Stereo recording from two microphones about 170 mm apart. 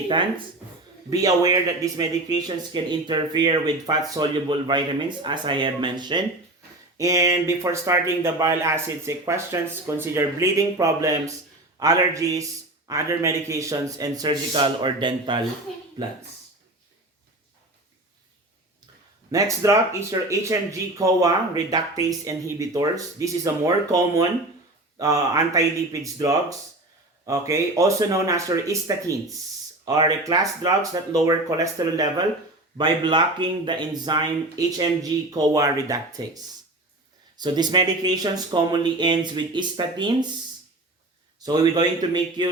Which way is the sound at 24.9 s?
20° right (ahead or behind).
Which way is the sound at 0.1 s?
30° right (ahead or behind).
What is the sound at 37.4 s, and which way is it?
Speech, 25° right (ahead or behind).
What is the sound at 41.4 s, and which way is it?
Speech, 25° right (ahead or behind).